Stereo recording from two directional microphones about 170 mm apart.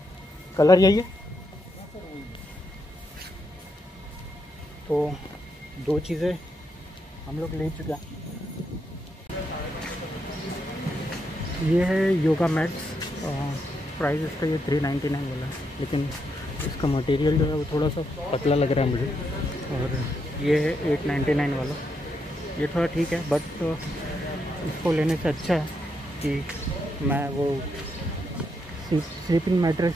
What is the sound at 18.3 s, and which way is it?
Speech, 35° left (ahead or behind).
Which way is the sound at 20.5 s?
5° left (ahead or behind).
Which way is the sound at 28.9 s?
30° right (ahead or behind).